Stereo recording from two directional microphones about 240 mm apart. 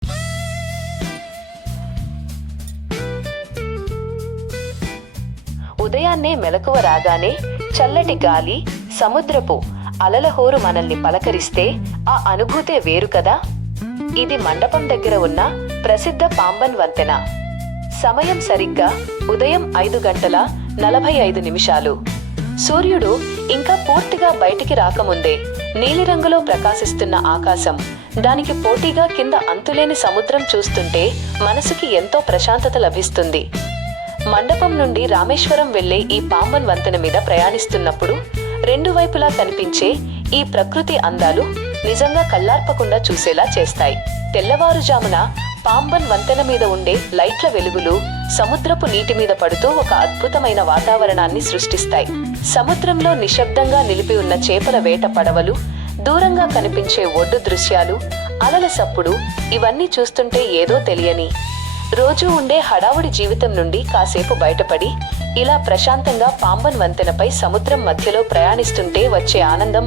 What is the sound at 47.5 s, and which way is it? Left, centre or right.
Speech, right.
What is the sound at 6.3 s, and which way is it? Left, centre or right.
Speech, right.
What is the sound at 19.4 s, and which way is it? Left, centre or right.
Speech, right.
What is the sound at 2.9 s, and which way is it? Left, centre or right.
Music, centre.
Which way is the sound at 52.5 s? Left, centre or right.
Right.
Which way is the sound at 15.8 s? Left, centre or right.
Right.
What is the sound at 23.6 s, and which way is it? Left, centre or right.
Speech, right.